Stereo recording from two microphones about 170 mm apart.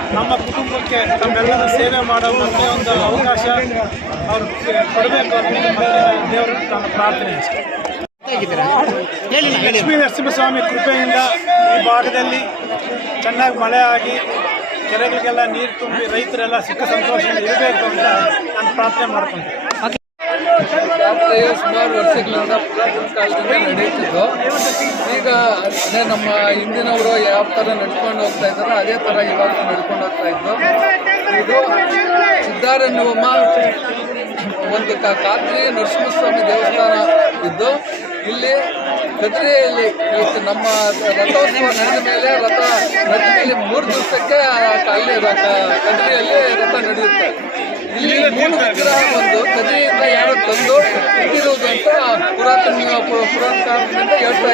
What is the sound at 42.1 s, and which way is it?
Speech, 25° left (ahead or behind).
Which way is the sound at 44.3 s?
25° left (ahead or behind).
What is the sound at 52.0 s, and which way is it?
Speech, 25° left (ahead or behind).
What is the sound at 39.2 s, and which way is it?
Speech, 25° left (ahead or behind).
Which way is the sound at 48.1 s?
90° left.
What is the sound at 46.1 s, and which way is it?
Speech, 30° left (ahead or behind).